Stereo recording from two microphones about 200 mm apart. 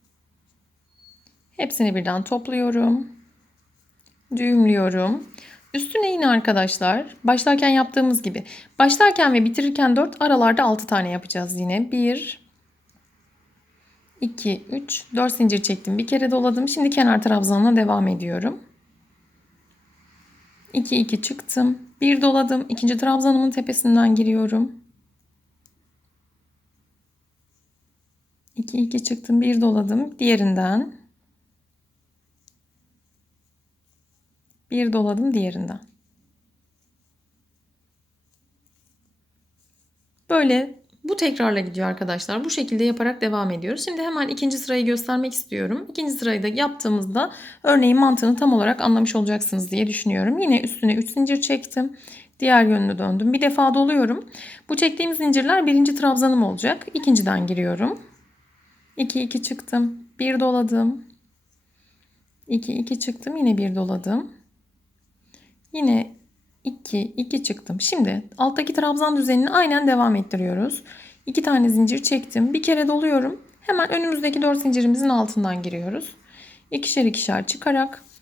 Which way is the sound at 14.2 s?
10° left (ahead or behind).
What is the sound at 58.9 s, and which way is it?
Speech, 10° left (ahead or behind).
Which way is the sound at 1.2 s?
5° left (ahead or behind).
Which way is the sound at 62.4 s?
5° left (ahead or behind).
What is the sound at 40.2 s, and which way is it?
Speech, 5° left (ahead or behind).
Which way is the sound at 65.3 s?
5° left (ahead or behind).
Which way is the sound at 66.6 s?
5° left (ahead or behind).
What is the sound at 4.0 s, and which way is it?
Speech, 10° left (ahead or behind).